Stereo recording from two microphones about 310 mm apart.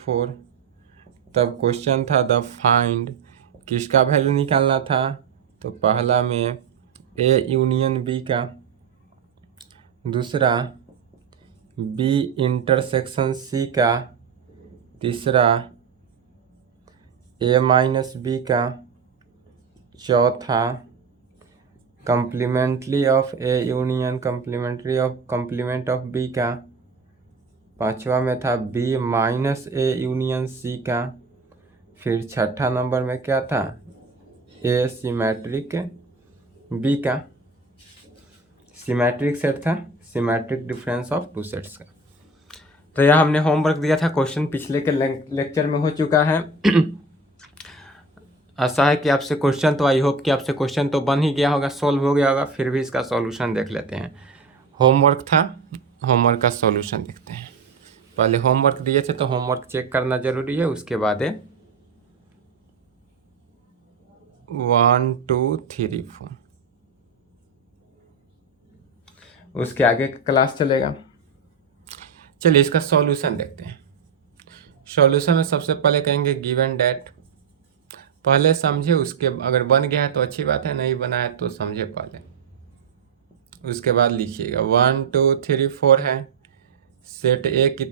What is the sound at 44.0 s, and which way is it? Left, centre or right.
Speech, centre.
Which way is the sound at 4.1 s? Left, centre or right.
Centre.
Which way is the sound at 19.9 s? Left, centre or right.
Centre.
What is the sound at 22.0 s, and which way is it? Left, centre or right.
Speech, centre.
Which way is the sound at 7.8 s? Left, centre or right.
Centre.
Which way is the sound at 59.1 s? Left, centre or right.
Centre.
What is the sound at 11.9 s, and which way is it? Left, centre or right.
Speech, centre.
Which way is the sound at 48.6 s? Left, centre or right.
Centre.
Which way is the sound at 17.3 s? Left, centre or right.
Centre.